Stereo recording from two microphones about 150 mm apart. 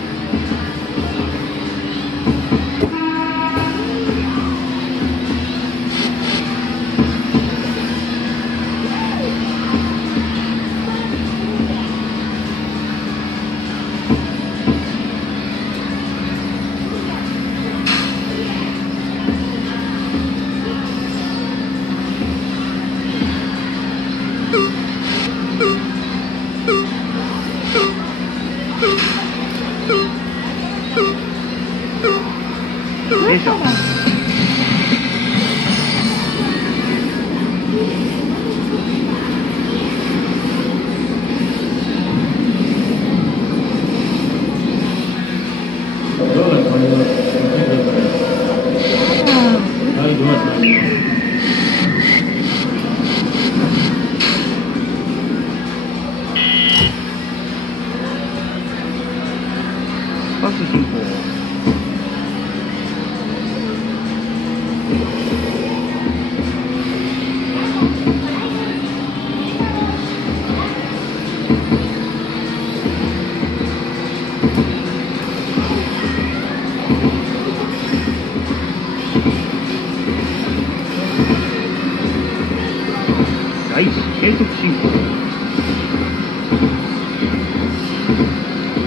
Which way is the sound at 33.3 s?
25° left (ahead or behind).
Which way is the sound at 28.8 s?
20° left (ahead or behind).